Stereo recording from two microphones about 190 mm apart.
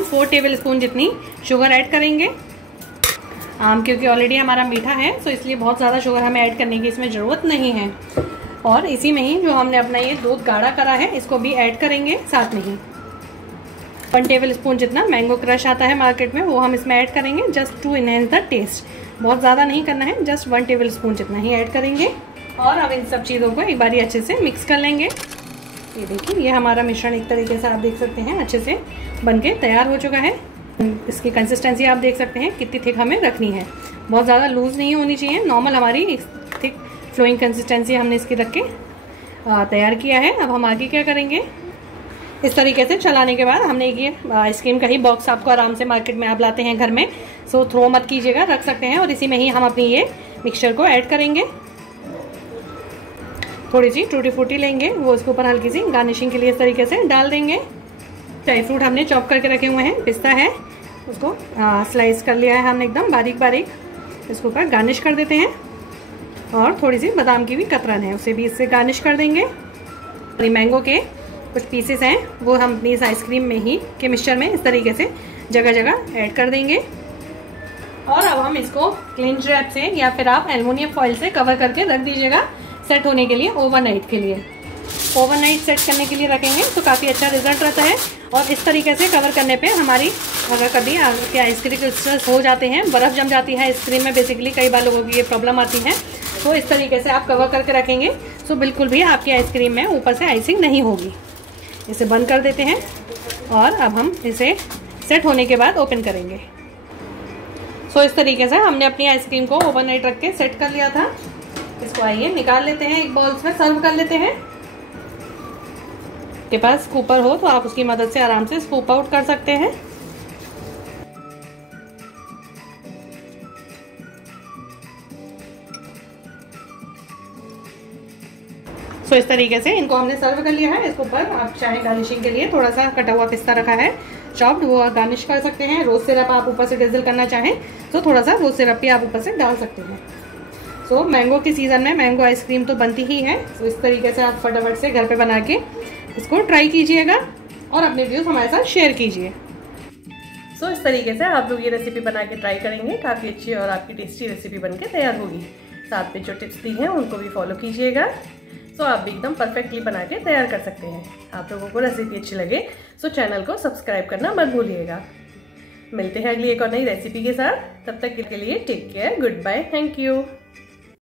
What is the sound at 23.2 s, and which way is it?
A woman's voice, 55° right (ahead or behind).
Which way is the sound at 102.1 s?
45° right (ahead or behind).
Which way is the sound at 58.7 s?
40° right (ahead or behind).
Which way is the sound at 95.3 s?
40° right (ahead or behind).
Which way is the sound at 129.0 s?
45° right (ahead or behind).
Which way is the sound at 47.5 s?
50° right (ahead or behind).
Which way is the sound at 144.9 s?
45° right (ahead or behind).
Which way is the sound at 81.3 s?
15° right (ahead or behind).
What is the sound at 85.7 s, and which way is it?
Speech, 50° right (ahead or behind).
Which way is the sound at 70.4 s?
55° right (ahead or behind).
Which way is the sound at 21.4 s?
60° right (ahead or behind).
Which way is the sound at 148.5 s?
50° right (ahead or behind).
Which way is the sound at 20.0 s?
45° right (ahead or behind).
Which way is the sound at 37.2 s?
55° right (ahead or behind).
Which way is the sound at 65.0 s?
55° right (ahead or behind).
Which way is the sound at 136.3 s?
50° right (ahead or behind).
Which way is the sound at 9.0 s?
50° right (ahead or behind).